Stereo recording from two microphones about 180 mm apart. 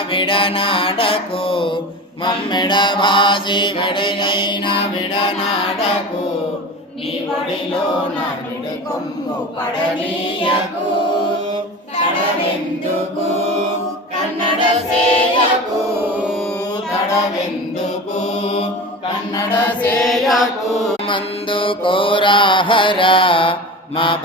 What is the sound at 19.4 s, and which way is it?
Mantra, 10° left (ahead or behind).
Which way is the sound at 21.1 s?
30° left (ahead or behind).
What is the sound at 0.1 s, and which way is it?
Mantra, 30° left (ahead or behind).